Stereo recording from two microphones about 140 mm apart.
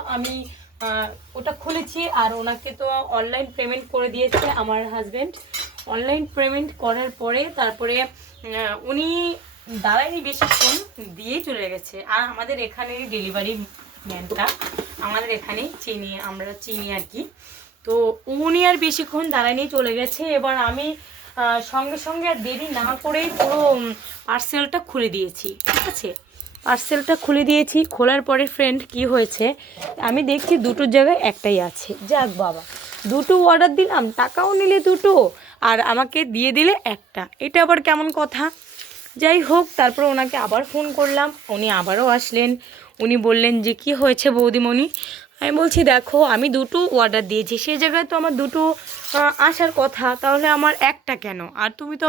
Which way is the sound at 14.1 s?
35° right (ahead or behind).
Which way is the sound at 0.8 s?
25° right (ahead or behind).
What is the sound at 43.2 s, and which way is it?
A woman's voice, 10° left (ahead or behind).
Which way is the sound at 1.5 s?
40° right (ahead or behind).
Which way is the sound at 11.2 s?
10° right (ahead or behind).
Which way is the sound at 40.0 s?
5° right (ahead or behind).